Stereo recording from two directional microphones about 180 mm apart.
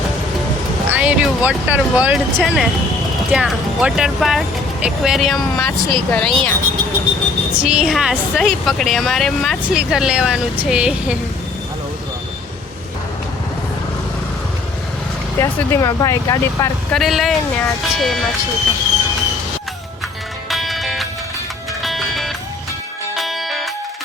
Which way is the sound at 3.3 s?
5° right (ahead or behind).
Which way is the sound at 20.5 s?
Centre (ahead or behind).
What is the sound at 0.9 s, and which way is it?
Speech, 5° right (ahead or behind).